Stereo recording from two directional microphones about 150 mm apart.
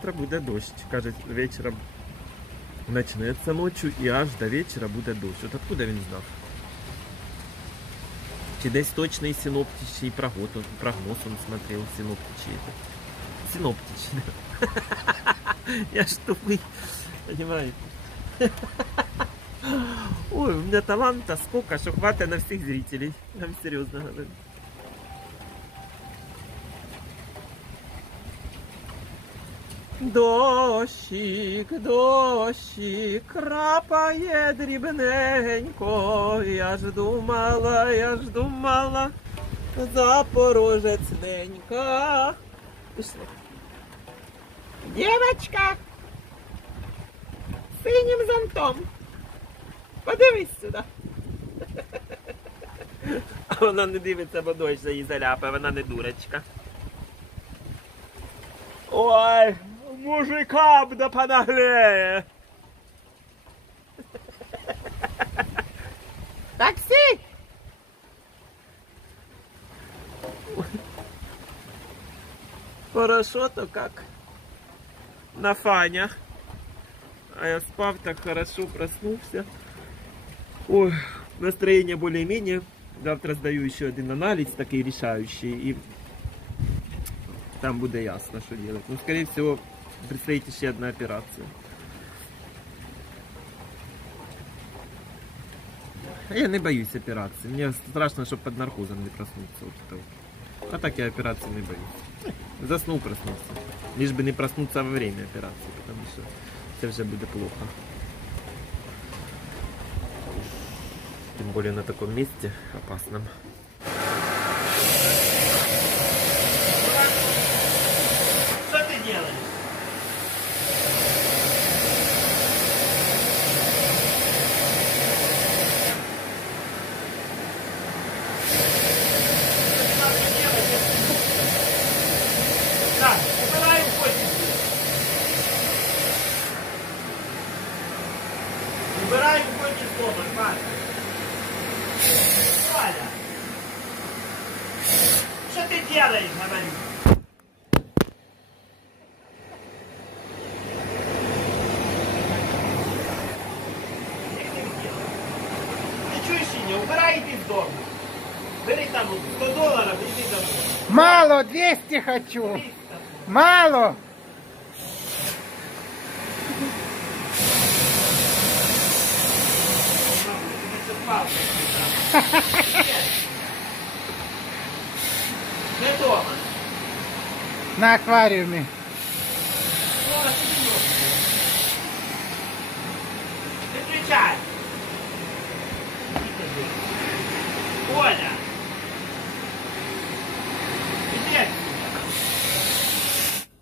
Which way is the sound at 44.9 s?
5° left (ahead or behind).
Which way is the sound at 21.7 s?
15° right (ahead or behind).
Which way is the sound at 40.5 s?
30° left (ahead or behind).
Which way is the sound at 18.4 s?
30° right (ahead or behind).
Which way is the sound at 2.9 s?
15° right (ahead or behind).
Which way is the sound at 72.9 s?
20° right (ahead or behind).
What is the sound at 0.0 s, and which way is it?
Speech, 15° right (ahead or behind).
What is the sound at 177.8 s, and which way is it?
Speech, 5° right (ahead or behind).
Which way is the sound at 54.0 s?
Centre (ahead or behind).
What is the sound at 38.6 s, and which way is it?
Speech, centre (ahead or behind).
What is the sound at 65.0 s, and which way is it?
Chicken, 10° right (ahead or behind).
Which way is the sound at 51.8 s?
Centre (ahead or behind).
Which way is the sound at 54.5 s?
15° right (ahead or behind).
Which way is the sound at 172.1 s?
5° right (ahead or behind).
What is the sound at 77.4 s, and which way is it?
Speech, 10° right (ahead or behind).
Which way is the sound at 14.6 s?
20° right (ahead or behind).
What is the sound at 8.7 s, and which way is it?
Speech, 20° right (ahead or behind).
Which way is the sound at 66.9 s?
25° right (ahead or behind).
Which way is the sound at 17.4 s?
30° right (ahead or behind).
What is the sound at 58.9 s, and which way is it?
A man's voice, 30° right (ahead or behind).